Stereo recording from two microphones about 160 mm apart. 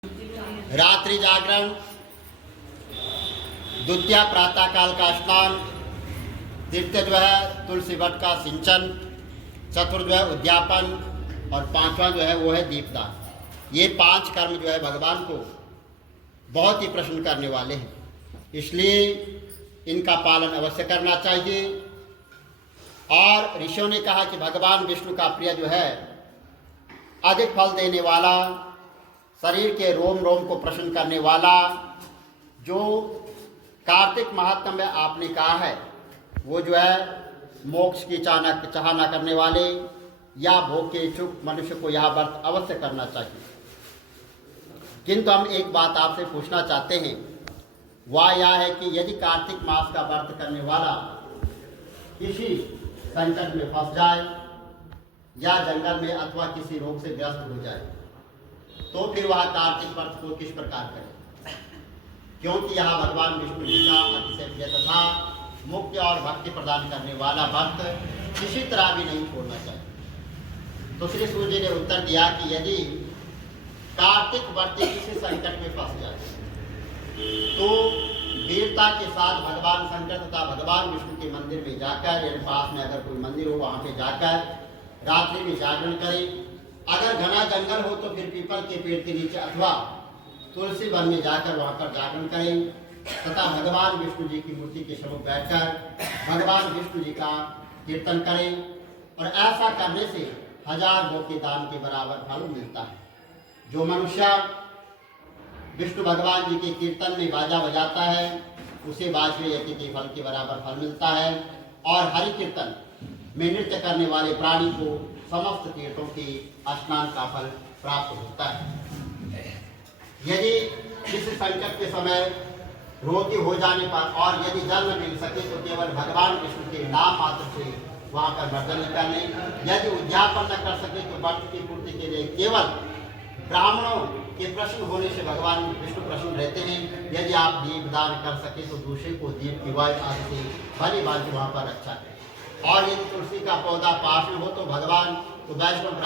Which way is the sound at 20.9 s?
90° left.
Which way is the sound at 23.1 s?
90° left.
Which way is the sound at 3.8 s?
75° left (ahead or behind).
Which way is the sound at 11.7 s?
85° left.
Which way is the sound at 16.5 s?
90° left.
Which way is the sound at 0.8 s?
90° left.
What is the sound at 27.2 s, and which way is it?
A man's voice, 65° left (ahead or behind).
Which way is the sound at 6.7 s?
65° left (ahead or behind).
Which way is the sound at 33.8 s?
65° left (ahead or behind).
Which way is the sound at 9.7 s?
65° left (ahead or behind).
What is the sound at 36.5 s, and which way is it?
A man's voice, 90° left.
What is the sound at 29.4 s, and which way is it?
A man's voice, 60° left (ahead or behind).